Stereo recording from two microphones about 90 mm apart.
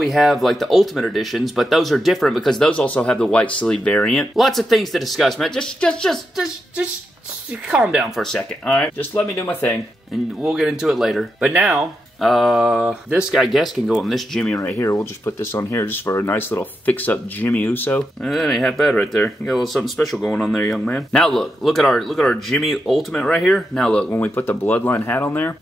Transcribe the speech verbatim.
We have like the Ultimate Editions, but those are different because those also have the white sleeve variant. Lots of things to discuss, man. Just, just, just, just, just, just calm down for a second, all right? Just let me do my thing, and we'll get into it later. But now, uh, this guy, I guess, can go on this Jimmy right here. We'll just put this on here just for a nice little fix-up Jimmy Uso. And that ain't half bad right there. You got a little something special going on there, young man. Now look, look at our, look at our Jimmy Ultimate right here. Now look, when we put the Bloodline hat on there,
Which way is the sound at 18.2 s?
5° left (ahead or behind).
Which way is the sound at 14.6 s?
30° left (ahead or behind).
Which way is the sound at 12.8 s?
10° right (ahead or behind).